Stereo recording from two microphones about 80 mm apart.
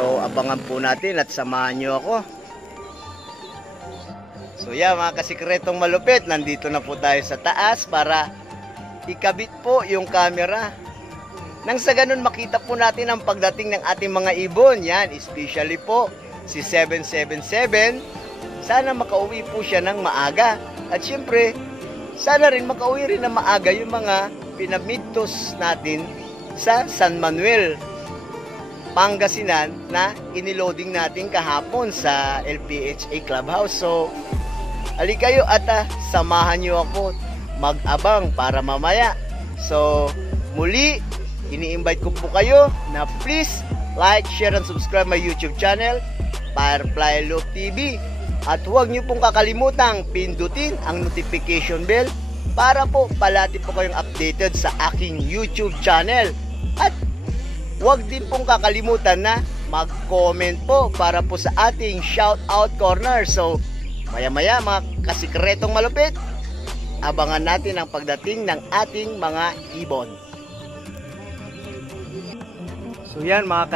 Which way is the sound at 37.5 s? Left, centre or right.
Centre.